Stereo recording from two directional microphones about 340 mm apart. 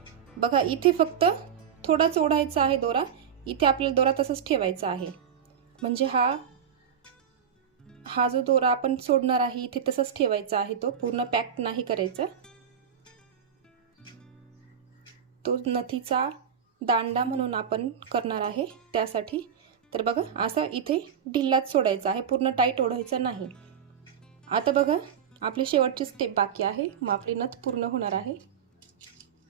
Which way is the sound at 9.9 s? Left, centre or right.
Right.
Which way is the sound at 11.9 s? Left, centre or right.
Centre.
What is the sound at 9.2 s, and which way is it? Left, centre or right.
A woman's voice, centre.